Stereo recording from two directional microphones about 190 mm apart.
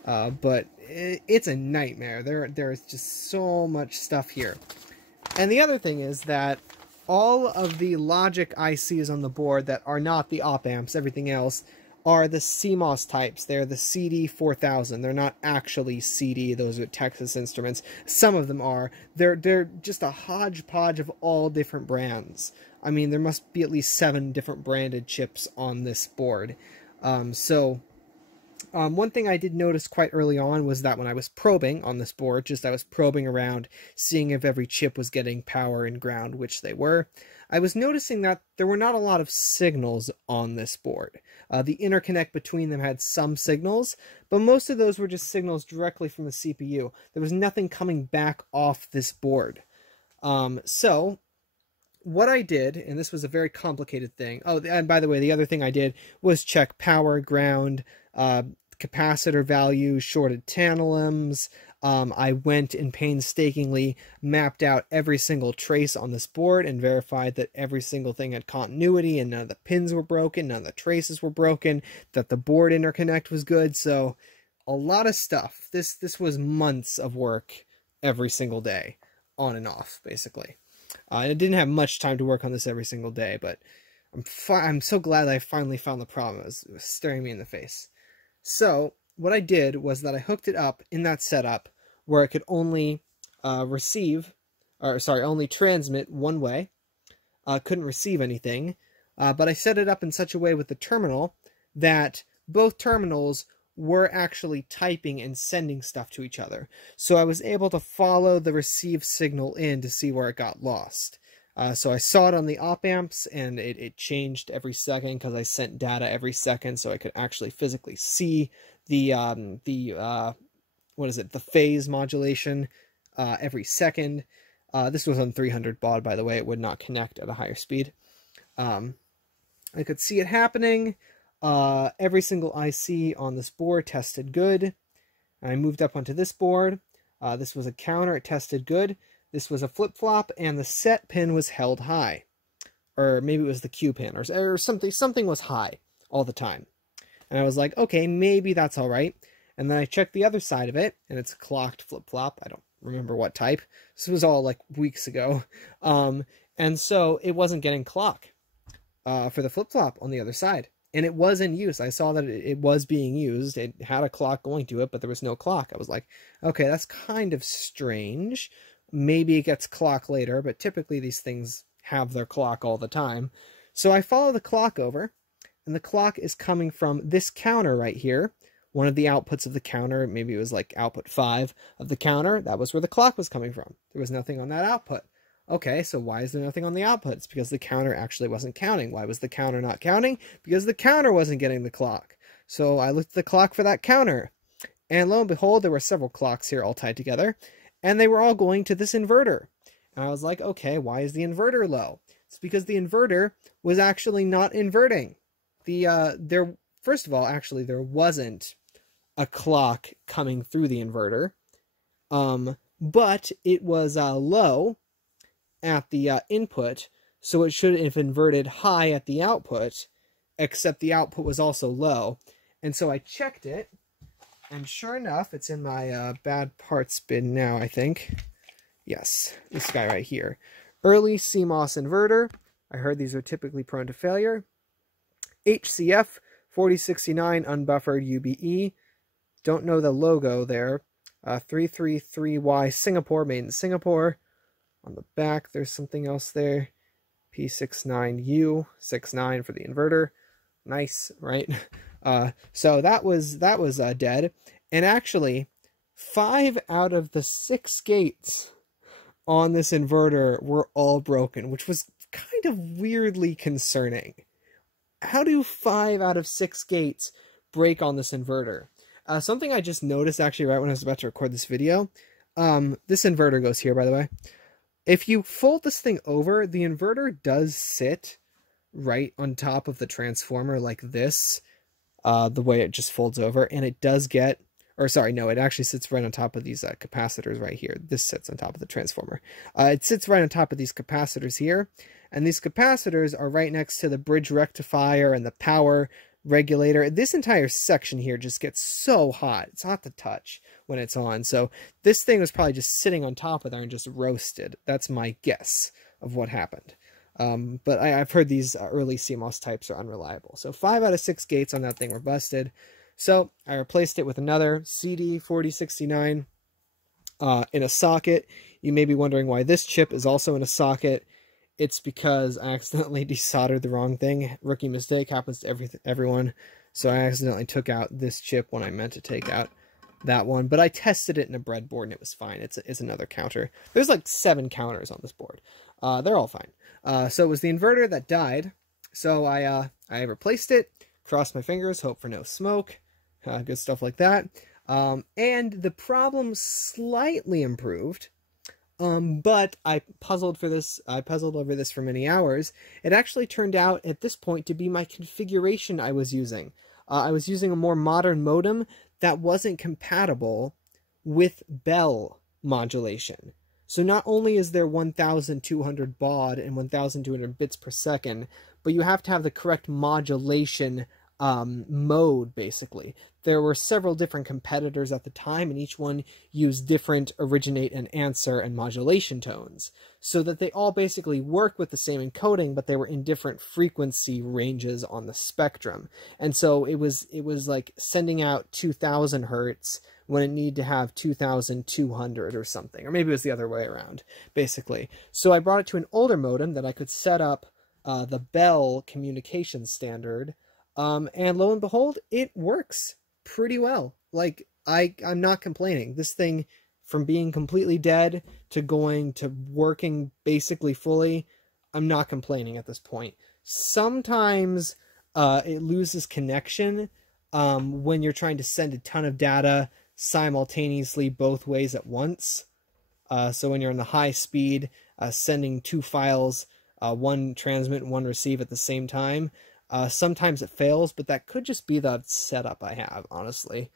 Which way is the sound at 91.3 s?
40° left (ahead or behind).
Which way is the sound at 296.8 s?
45° left (ahead or behind).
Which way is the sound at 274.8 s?
45° left (ahead or behind).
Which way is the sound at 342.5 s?
40° left (ahead or behind).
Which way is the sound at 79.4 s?
55° left (ahead or behind).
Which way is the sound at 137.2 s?
40° left (ahead or behind).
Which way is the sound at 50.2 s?
35° left (ahead or behind).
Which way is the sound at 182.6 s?
30° left (ahead or behind).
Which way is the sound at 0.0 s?
50° left (ahead or behind).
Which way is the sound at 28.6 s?
40° left (ahead or behind).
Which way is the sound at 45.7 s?
35° left (ahead or behind).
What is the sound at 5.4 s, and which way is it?
Speech, 40° left (ahead or behind).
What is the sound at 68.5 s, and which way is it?
Speech, 40° left (ahead or behind).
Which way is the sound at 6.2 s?
5° left (ahead or behind).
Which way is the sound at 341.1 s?
35° left (ahead or behind).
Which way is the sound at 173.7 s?
45° left (ahead or behind).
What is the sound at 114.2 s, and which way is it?
Speech, 35° left (ahead or behind).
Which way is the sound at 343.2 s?
35° left (ahead or behind).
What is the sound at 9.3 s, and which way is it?
Speech, 5° right (ahead or behind).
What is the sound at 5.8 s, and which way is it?
Speech, 20° left (ahead or behind).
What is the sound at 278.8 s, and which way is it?
Speech, 55° left (ahead or behind).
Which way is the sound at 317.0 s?
30° left (ahead or behind).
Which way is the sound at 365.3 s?
45° left (ahead or behind).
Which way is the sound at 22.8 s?
45° left (ahead or behind).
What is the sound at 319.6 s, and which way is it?
Speech, 35° left (ahead or behind).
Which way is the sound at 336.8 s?
55° left (ahead or behind).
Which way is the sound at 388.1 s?
25° left (ahead or behind).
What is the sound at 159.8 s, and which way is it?
Speech, 55° left (ahead or behind).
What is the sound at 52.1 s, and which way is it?
Speech, 60° left (ahead or behind).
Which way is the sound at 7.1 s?
35° right (ahead or behind).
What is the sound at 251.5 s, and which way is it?
Speech, 45° left (ahead or behind).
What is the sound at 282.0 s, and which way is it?
Speech, 35° left (ahead or behind).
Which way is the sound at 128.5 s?
50° left (ahead or behind).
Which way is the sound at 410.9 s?
35° left (ahead or behind).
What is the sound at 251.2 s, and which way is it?
Speech, 25° left (ahead or behind).